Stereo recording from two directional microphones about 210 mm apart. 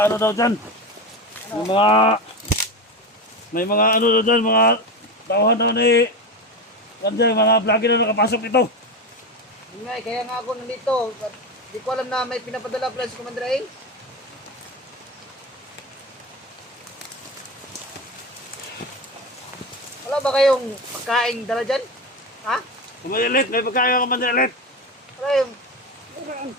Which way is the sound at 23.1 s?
45° left (ahead or behind).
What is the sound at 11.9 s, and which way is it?
A man's voice, 5° left (ahead or behind).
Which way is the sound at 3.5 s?
45° left (ahead or behind).